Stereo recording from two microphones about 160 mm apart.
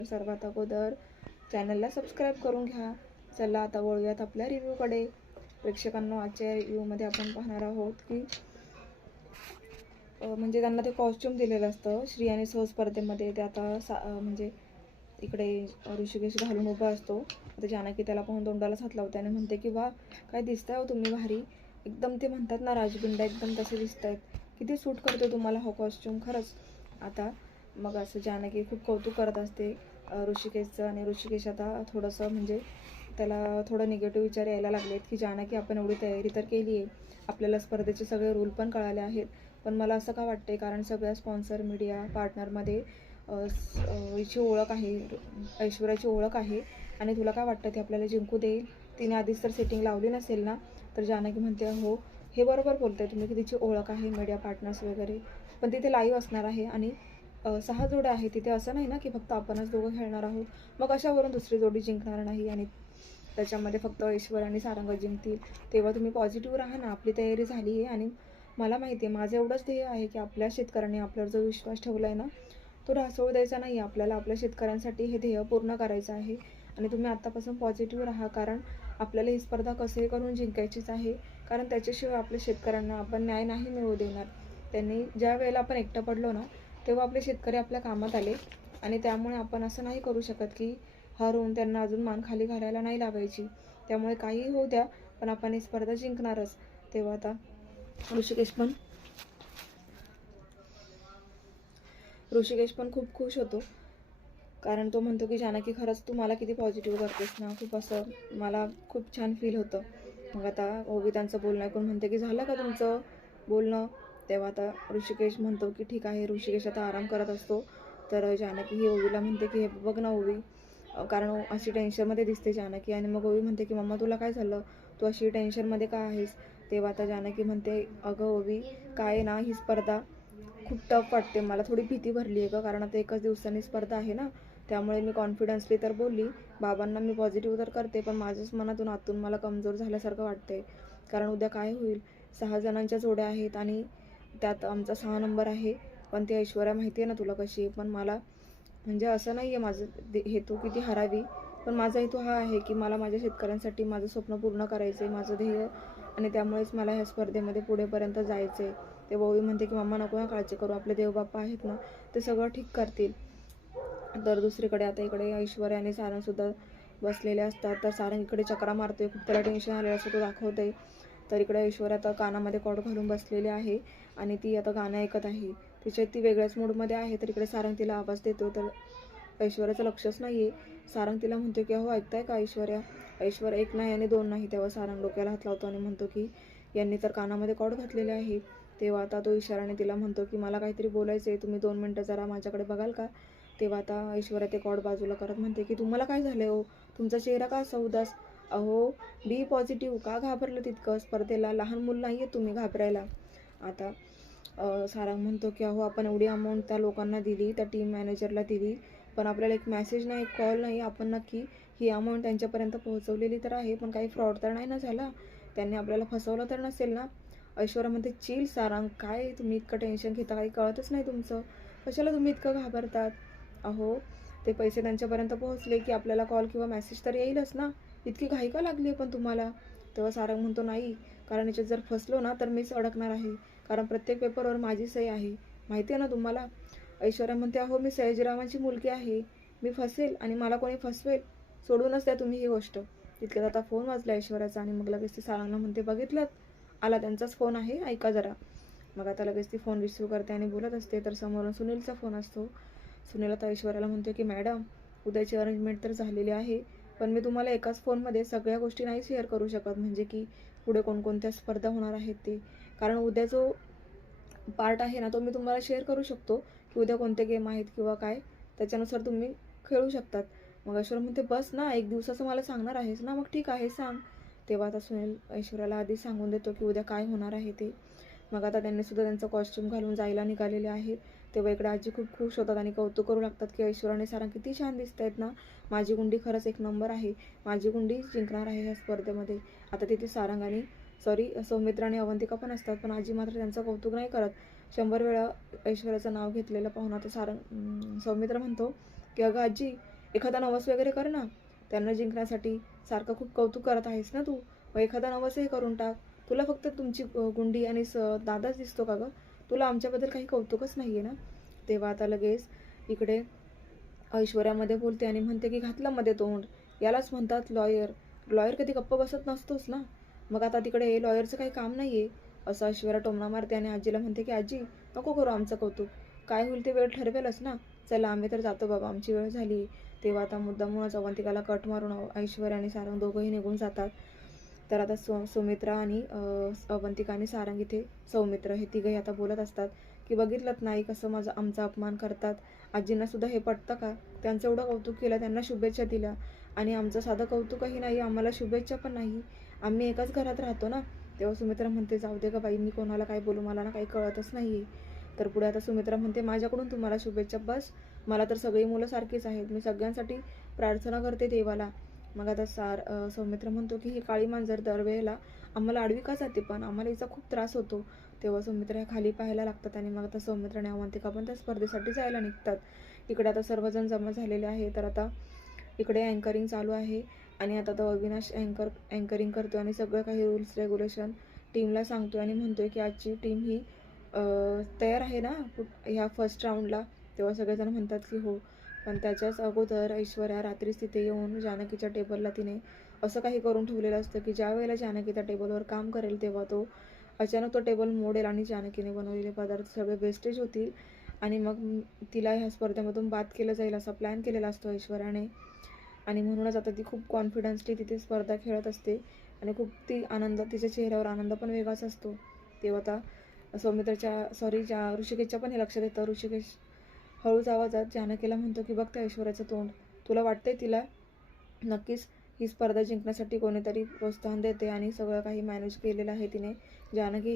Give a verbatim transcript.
सर्वात अगोदर चॅनलला सबस्क्राईब करून घ्या। चला आता वळूयात आपल्या रिव्ह्यूकडे। प्रेक्षकांनो, आजच्या रिव्ह्यूमध्ये आपण पाहणार आहोत की म्हणजे त्यांना ते कॉस्ट्यूम दिलेलं असतं श्री आणि सह स्पर्धेमध्ये। ते आता सा म्हणजे इकडे ऋषिकेश घालून उभा असतो। आता जानकी त्याला पाहून तोंडाला हात लावते आणि म्हणते की वा काय दिसताय हो तुम्ही भारी, एकदम ते म्हणतात ना राजबिंडा, एकदम तसे दिसत आहेत, किती सूट करतो तुम्हाला हा कॉस्ट्यूम खरंच। आता मग असं जानकी खूप कौतुक करत असते ऋषिकेशचं आणि ऋषिकेश आता थोडंसं म्हणजे त्याला थोडं निगेटिव्ह विचार यायला लागलेत की जानकी आपण एवढी तयारी तर केली आहे, आपल्याला स्पर्धेचे सगळे रूल पण कळाले आहेत, पण मला असं का वाटते कारण सगळ्या स्पॉन्सर मीडिया पार्टनरमध्ये हिची ओळख आहे, ऐश्वर्याची ओळख आहे आणि तुला काय वाटतं ते आपल्याला जिंकू देईल, तिने आधीच तर सेटिंग लावली नसेल ना। तर जानकी म्हणते हो हे बरोबर बोलताय तुम्ही की तिची ओळख आहे मीडिया पार्टनर्स वगैरे, पण तिथे लाईव्ह असणार आहे आणि सहा जोड्या आहे तिथे, असं नाही ना की फक्त आपणच दोघं खेळणार आहोत, मग अशावरून दुसरी जोडी जिंकणार नाही आणि त्याच्यामध्ये फक्त ऐश्वर्या आणि सारंग जिंकतील। तेव्हा तुम्ही पॉझिटिव्ह राहा ना, आपली तयारी झाली आहे आणि मला माहिती आहे माझं एवढंच ध्येय आहे की आपल्या शेतकऱ्यांनी आपल्यावर जो विश्वास ठेवला आहे ना तो ढासळू द्यायचा नाही, आपल्याला आपल्या शेतकऱ्यांसाठी हे ध्येय पूर्ण करायचं आहे आणि तुम्ही आत्तापासून पॉझिटिव्ह राहा, कारण आपल्याला ही स्पर्धा कसे करून जिंकायचीच आहे, कारण त्याच्याशिवाय आपल्या शेतकऱ्यांना आपण न्याय नाही मिळवू देणार। त्यांनी ज्या वेळेला आपण एकटं पडलो ना तेव्हा आपले शेतकरी आपल्या कामात आले आणि त्यामुळे आपण असं नाही करू शकत की हरवून त्यांना अजून मान खाली घालायला नाही लावायची। त्यामुळे काहीही होऊ द्या पण आपण ही स्पर्धा जिंकणारच। तेव्हा आता ऋषिकेश पण ऋषिकेश पण खूप खुश होतो कारण तो म्हणतो की जानकी खरंच तू मला किती पॉझिटिव्ह करतेस ना, खूप असं मला खूप छान फील होतं। मग आता ओवी त्यांचं बोलणं ऐकून म्हणते की झालं का तुमचं बोलणं। तेव्हा आता ऋषिकेश म्हणतो की ठीक आहे। ऋषिकेश आता आराम करत असतो तर जानकी ही ओवीला म्हणते की हे बघ ना ओवी, कारण अशी टेन्शनमध्ये दिसते जानकी आणि मग ओवी म्हणते की मम्मा तुला काय झालं, तू अशी टेन्शनमध्ये का आहेस। तेव्हा आता जानकी म्हणते अगं ओवी काय ना ही स्पर्धा खूप टफ वाटते, मला थोडी भीती भरली आहे गं, कारण आता एकच दिवसांनी स्पर्धा आहे ना, त्यामुळे मी कॉन्फिडन्सली तर बोलली, बाबांना मी पॉझिटिव्ह तर करते पण माझ्याच मनातून आतून मला कमजोर झाल्यासारखं वाटतंय, कारण उद्या काय होईल, सहा जणांच्या जोड्या आहेत आणि त्यात आमचा सहा नंबर आहे, पण ती ऐश्वर्या माहिती आहे ना तुला कशी आहे, पण मला म्हणजे असं नाही आहे माझं हेतू किती हरावी, पण माझा हेतू हा आहे की मला माझ्या शेतकऱ्यांसाठी माझं स्वप्न पूर्ण करायचं आहे, माझं ध्येय, आणि त्यामुळेच मला ह्या स्पर्धेमध्ये पुढेपर्यंत जायचं आहे। ते ओवी म्हणते की मम्मा नको ना काळजी करू, आपले देवबाप्पा आहेत ना ते सगळं ठीक करतील। तर दुसरीकडे आता इकडे ऐश्वर्या आणि सारंगसुद्धा बसलेले असतात, तर सारंग इकडे चक्रा मारतोय, खूप त्याला टेन्शन आलेलं असं तो दाखवतोय। तर इकडे ऐश्वर्या आता कानामध्ये कॉड घालून बसलेली आहे आणि ती आता गाणं ऐकत आहे, तिच्या ती वेगळ्याच मूडमध्ये आहे। तर इकडे सारंग तिला आवाज देतो तर ऐश्वर्याचं लक्षच नाही आहे। सारंग तिला म्हणतो की हो ऐकताय का ऐश्वर्या, ऐश्वर्या एक नाही आणि दोन नाही। तेव्हा सारंग डोक्याला हात लावतो आणि म्हणतो की यांनी तर कानामध्ये कॉड घातलेले आहे। तेव्हा आता तो इशाराने तिला म्हणतो की मला काहीतरी बोलायचं आहे, तुम्ही दोन मिनटं जरा माझ्याकडे बघाल का। तेव्हा आता ऐश्वर्या ते कॉड बाजूला करत म्हणते की तुम्हाला काय झालं हो, तुमचा चेहरा का असा उदास, अहो बी पॉझिटिव्ह, का घाबरलं तितकं, स्पर्धेला लहान मुलं नाही आहे तुम्ही घाबरायला। आता सारंग म्हणतो की अहो आपण एवढी अमाऊंट त्या लोकांना दिली, त्या टीम मॅनेजरला दिली, पण आपल्याला एक मेसेज नाही, कॉल नाही, आपण नक्की ही अमाऊंट त्यांच्यापर्यंत पोहोचवलेली तर आहे, पण काही फ्रॉड तर नाही ना झाला, त्यांनी आपल्याला फसवलं तर नसेल ना। ऐश्वर्या म्हणते चिल सारंग, काय तुम्ही इतकं टेन्शन घेता, काही कळतच नाही तुमचं, कशाला तुम्ही इतकं घाबरतात। अहो ते पैसे त्यांच्यापर्यंत पोहोचले की आपल्याला कॉल किंवा मेसेज तर येईलच ना, इतकी घाई का लागली आहे पण तुम्हाला? तेव्हा सारंग म्हणतो नाही, कारण याच्यात जर फसलो ना तर मीच अडकणार आहे, कारण प्रत्येक पेपरवर माझी सही आहे, माहिती आहे ना तुम्हाला. ऐश्वर्या म्हणते अहो मी सयाजीरावांची मुलगी आहे, मी फसेल आणि मला कोणी फसवेल, सोडूनच द्या तुम्ही ही गोष्ट. तितक्यात आता फोन वाजला ऐश्वर्याचा आणि मग लगेच ती सारंगला म्हणते बघितलं आला त्यांचाच फोन आहे, ऐका जरा. मग आता लगेच ती फोन रिसिव्ह करते आणि बोलत असते, तर समोरून सुनीलचा फोन असतो. सुनील आता ऐश्वर्याला म्हणते की मॅडम उद्याची अरेंजमेंट तर झालेली आहे, पण मी तुम्हाला एकाच फोनमध्ये सगळ्या गोष्टी नाही शेअर करू शकत, म्हणजे की पुढे कोणकोणत्या स्पर्धा होणार आहेत ते, कारण उद्या जो पार्ट आहे ना तो मी तुम्हाला शेअर करू शकतो की उद्या कोणते गेम आहेत किंवा काय, त्याच्यानुसार तुम्ही खेळू शकतात. मग ऐश्वर्या म्हणते बस ना, एक दिवसाचं मला सांगणार आहेस ना, मग ठीक आहे सांग. तेव्हा आता सुनील ऐश्वर्याला आधी सांगून देतो की उद्या काय होणार आहे ते. मग आता त्यांनी सुद्धा त्यांचं कॉस्ट्यूम घालून जायला निघालेले आहेत. तेव्हा इकडे आजी खूप खुश होतात आणि कौतुक करू लागतात की ऐश्वर्याने सारंग किती छान दिसत आहेत ना, माझी गुंडी खरंच एक नंबर आहे, माझी गुंडी जिंकणार आहे ह्या स्पर्धेमध्ये. आता तिथे सारंग आणि सॉरी सौमित्र आणि अवंतिका पण असतात, पण आजी मात्र त्यांचं कौतुक नाही करत. शंभर वेळा ऐश्वर्याचं नाव घेतलेलं पाहून आता सारंग सौमित्र म्हणतो की अगं आजी एखादा नवस वगैरे कर ना, त्यांना जिंकण्यासाठी सारखं खूप कौतुक करत आहेस ना तू, मग एखादा नवसही करून टाक. तुला फक्त तुमची गुंडी आणि स दादाच दिसतो का गं, तुला आमच्याबद्दल काही कौतुकच नाही आहे ना. तेव्हा आता लगेच इकडे ऐश्वर्यामध्ये बोलते आणि म्हणते की घातलं मध्ये तोंड, यालाच म्हणतात लॉयर, लॉयर कधी गप्प बसत नसतोच ना. मग आता तिकडे लॉयरचं काही काम नाही आहे असं ऐश्वर्या टोमणा मारते आणि आजीला म्हणते की आजी नको करू आमचं कौतुक, काय होईल ते वेळ ठरवेलच ना, चला आम्ही तर जातो बाबा, आमची वेळ झाली. तेव्हा आता मुद्दामूनच अवंतिकाला कट मारून ऐश्वर्या आणि सारंग दोघंही निघून जातात. तर आता सौ सौमित्रा आणि अवंतिका आणि सारंग इथे सौमित्र हे तिघंही आता बोलत असतात की बघितलं नाही कसं माझा आमचा अपमान करतात, आजींना सुद्धा हे पटतं का, त्यांचं एवढं कौतुक केलं, त्यांना शुभेच्छा दिल्या आणि आमचं साधं कौतुकही नाही, आम्हाला शुभेच्छा पण नाही, आम्ही एकाच घरात राहतो ना. तेव्हा सुमित्रा म्हणते जाऊ दे का बाई, मी कोणाला काय बोलू, मला ना काही कळतच नाही आहे. तर पुढे आता सुमित्रा म्हणते माझ्याकडून तुम्हाला शुभेच्छा, बस मला तर सगळी मुलं सारखीच आहेत, मी सगळ्यांसाठी प्रार्थना करते देवाला. मग आता सार सौमित्र म्हणतो की ही काळी मांजर दरवेळेला आम्हाला आडवी का जाते, पण आम्हाला हिचा खूप त्रास होतो. तेव्हा सौमित्र ह्या खाली पाहायला लागतात आणि मग आता सौमित्र आणि अवंतिका पण त्या स्पर्धेसाठी जायला निघतात. इकडे आता सर्वजण जमा झालेले आहे. तर आता इकडे अँकरिंग चालू आहे आणि आता तो अविनाश अँकर अँकरिंग करतो आणि सगळं काही रूल्स रेग्युलेशन टीमला सांगतोय आणि म्हणतोय की आजची टीम ही तयार आहे ना ह्या फर्स्ट राऊंडला. तेव्हा सगळेजण म्हणतात की हो, पण त्याच्याच अगोदर ऐश्वर्या रात्रीच तिथे येऊन जानकीच्या टेबलला तिने असं काही करून ठेवलेलं असतं की ज्या वेळेला जानकी त्या टेबलवर काम करेल तेव्हा तो अचानक तो टेबल मोडेल आणि जानकीने बनवलेले पदार्थ सगळे वेस्टेज होतील आणि मग तिला ह्या स्पर्धेमधून बाद केलं जाईल असा प्लॅन केलेला असतो ऐश्वर्याने. आणि म्हणूनच आता ती खूप कॉन्फिडन्सली तिथे स्पर्धा खेळत असते आणि खूप ती आनंद, तिच्या चेहऱ्यावर आनंद पण वेगळाच असतो. तेव्हा आता सौमित्रच्या सॉरी ज्या ऋषिकेशच्या पण हे लक्षात येतं. ऋषिकेश हळूच आवाजात जानकीला म्हणतो की बघ त्या ऐश्वर्याचं तोंड, तुला वाटतंय तिला नक्कीच ही स्पर्धा जिंकण्यासाठी कोणीतरी प्रोत्साहन देते आणि सगळं काही मॅनेज केलेलं आहे तिने. जानकी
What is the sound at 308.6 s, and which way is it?
Speech, 15° left (ahead or behind).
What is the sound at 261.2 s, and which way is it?
A woman's voice, 15° left (ahead or behind).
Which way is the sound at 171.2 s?
10° left (ahead or behind).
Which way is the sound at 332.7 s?
15° left (ahead or behind).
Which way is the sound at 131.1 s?
20° left (ahead or behind).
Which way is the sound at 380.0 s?
15° left (ahead or behind).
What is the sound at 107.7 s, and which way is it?
Speech, 15° left (ahead or behind).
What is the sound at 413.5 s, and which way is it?
A woman's voice, 15° left (ahead or behind).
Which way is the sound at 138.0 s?
25° left (ahead or behind).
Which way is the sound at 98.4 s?
15° left (ahead or behind).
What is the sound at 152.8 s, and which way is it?
A woman's voice, 15° left (ahead or behind).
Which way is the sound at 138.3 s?
15° left (ahead or behind).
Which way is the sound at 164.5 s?
10° left (ahead or behind).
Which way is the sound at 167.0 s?
15° left (ahead or behind).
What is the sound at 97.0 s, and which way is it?
A woman's voice, 30° left (ahead or behind).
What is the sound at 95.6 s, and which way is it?
A woman's voice, 30° left (ahead or behind).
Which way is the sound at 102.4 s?
10° left (ahead or behind).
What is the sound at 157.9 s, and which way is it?
A woman's voice, 15° left (ahead or behind).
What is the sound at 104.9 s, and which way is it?
Speech, 15° left (ahead or behind).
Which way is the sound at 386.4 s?
15° left (ahead or behind).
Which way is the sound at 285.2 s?
15° left (ahead or behind).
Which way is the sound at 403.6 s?
10° left (ahead or behind).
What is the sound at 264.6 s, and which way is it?
A woman's voice, 10° left (ahead or behind).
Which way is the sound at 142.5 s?
15° left (ahead or behind).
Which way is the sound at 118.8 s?
10° left (ahead or behind).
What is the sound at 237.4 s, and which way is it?
Speech, 15° left (ahead or behind).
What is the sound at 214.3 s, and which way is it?
Speech, 15° left (ahead or behind).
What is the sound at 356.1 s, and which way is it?
A woman's voice, 15° left (ahead or behind).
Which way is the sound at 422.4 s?
10° left (ahead or behind).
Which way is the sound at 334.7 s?
10° left (ahead or behind).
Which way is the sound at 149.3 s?
15° left (ahead or behind).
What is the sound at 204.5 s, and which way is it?
Speech, 15° left (ahead or behind).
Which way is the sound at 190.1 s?
15° left (ahead or behind).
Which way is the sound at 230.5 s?
15° left (ahead or behind).